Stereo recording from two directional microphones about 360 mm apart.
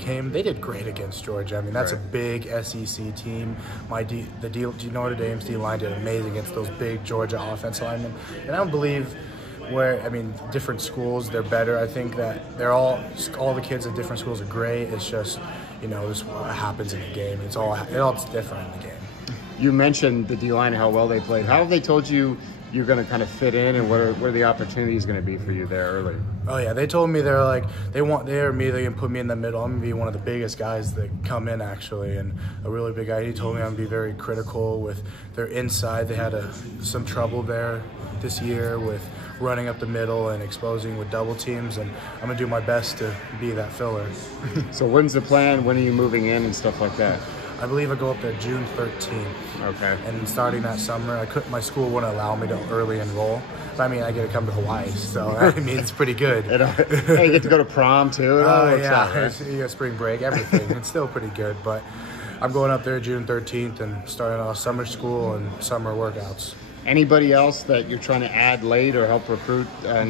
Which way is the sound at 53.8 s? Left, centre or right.
Centre.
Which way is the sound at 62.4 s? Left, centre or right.
Centre.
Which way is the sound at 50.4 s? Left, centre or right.
Centre.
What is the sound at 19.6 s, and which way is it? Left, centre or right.
Speech, centre.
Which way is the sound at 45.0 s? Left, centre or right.
Centre.